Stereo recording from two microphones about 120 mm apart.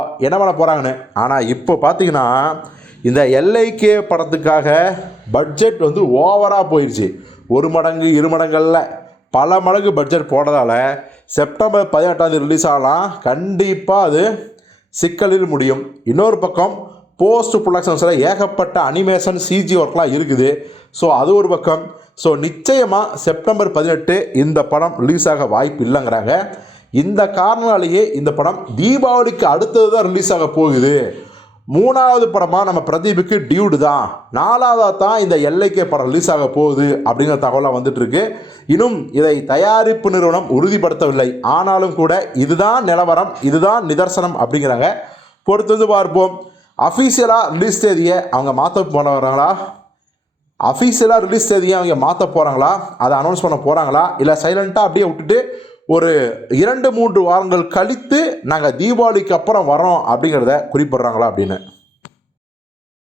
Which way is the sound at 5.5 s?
45° left (ahead or behind).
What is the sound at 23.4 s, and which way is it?
Speech, 55° left (ahead or behind).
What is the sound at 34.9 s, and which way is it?
A man's voice, 30° left (ahead or behind).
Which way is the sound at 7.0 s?
45° left (ahead or behind).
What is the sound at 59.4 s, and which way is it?
A man's voice, 50° left (ahead or behind).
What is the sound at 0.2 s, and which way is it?
A man's voice, 55° left (ahead or behind).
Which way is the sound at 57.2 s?
45° left (ahead or behind).